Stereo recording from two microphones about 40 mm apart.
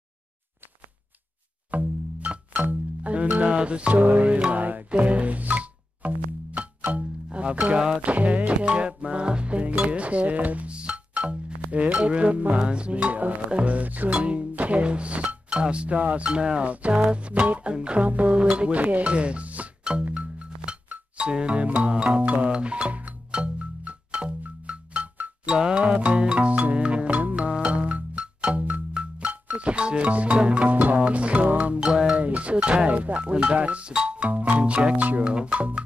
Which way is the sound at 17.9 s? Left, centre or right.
Right.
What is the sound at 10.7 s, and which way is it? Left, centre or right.
Music, right.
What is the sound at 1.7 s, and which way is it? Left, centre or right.
Music, right.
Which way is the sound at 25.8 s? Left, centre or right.
Right.